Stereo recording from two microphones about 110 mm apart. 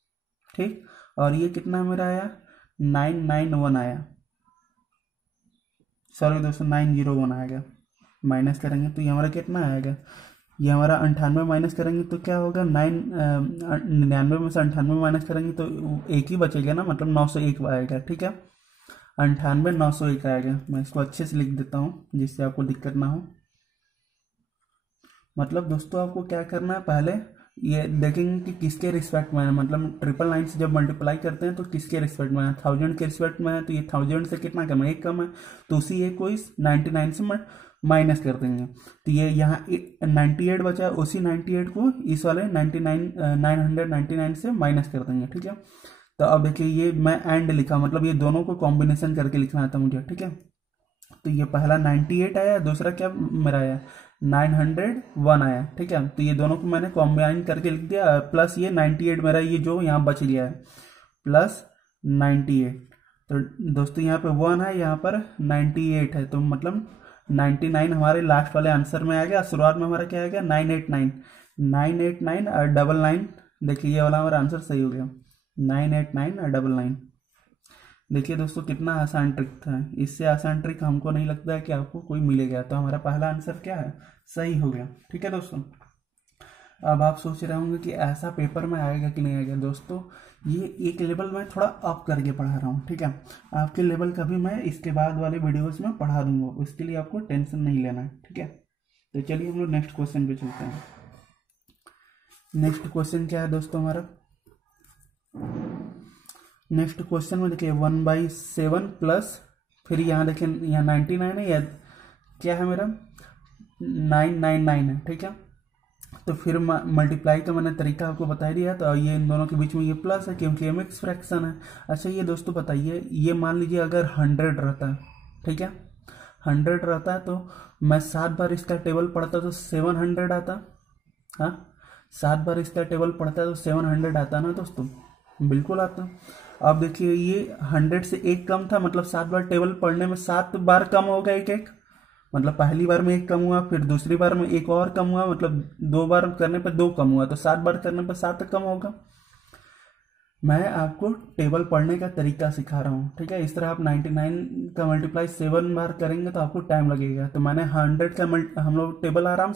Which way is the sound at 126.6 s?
30° left (ahead or behind).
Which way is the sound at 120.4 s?
20° left (ahead or behind).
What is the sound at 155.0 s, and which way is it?
Speech, 20° left (ahead or behind).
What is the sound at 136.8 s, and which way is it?
Speech, 20° left (ahead or behind).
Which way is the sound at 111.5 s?
30° left (ahead or behind).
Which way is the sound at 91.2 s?
25° left (ahead or behind).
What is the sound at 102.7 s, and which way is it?
Speech, 30° left (ahead or behind).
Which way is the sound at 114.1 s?
20° left (ahead or behind).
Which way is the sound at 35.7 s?
30° left (ahead or behind).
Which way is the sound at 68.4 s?
15° left (ahead or behind).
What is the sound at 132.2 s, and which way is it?
Speech, 25° left (ahead or behind).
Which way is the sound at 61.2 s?
25° left (ahead or behind).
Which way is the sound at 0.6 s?
25° left (ahead or behind).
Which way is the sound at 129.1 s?
15° left (ahead or behind).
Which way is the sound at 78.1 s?
15° left (ahead or behind).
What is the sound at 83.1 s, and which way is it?
Speech, 10° left (ahead or behind).